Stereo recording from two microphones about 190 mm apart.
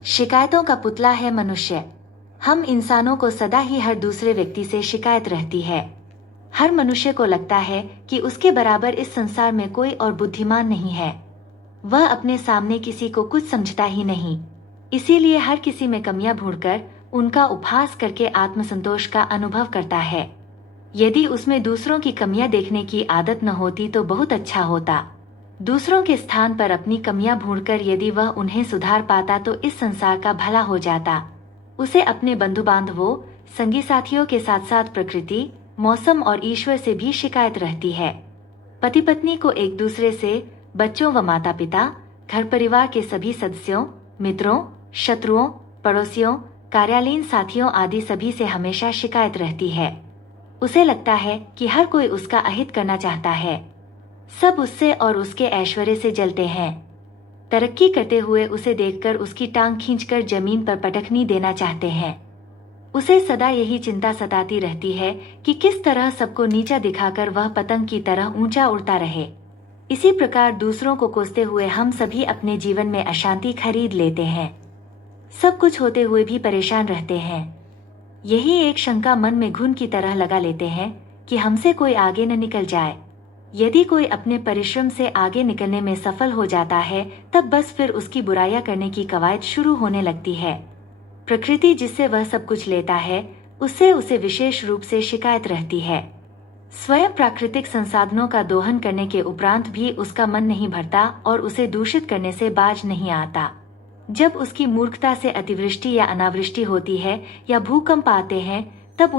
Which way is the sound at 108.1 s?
30° left (ahead or behind).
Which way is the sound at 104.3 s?
30° left (ahead or behind).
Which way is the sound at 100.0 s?
25° left (ahead or behind).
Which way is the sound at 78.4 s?
30° left (ahead or behind).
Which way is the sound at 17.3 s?
25° left (ahead or behind).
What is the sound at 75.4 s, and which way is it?
Speech, 30° left (ahead or behind).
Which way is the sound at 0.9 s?
25° left (ahead or behind).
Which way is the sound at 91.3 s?
25° left (ahead or behind).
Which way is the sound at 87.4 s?
25° left (ahead or behind).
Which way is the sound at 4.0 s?
25° left (ahead or behind).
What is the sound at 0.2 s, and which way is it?
A woman's voice, 35° left (ahead or behind).